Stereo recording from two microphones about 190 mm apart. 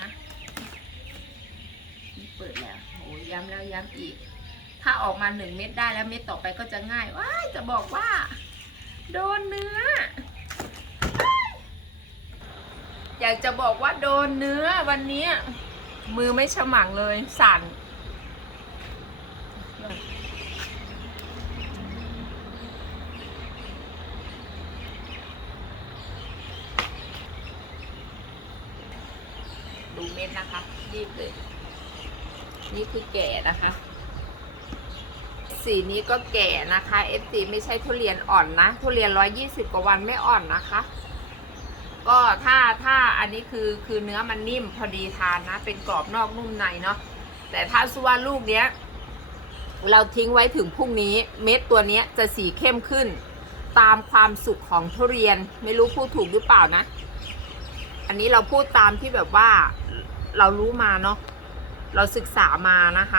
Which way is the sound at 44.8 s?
5° left (ahead or behind).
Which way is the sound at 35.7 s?
15° right (ahead or behind).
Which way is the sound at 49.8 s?
20° right (ahead or behind).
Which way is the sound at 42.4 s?
10° right (ahead or behind).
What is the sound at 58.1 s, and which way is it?
Speech, 20° right (ahead or behind).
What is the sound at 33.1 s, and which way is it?
Speech, 30° right (ahead or behind).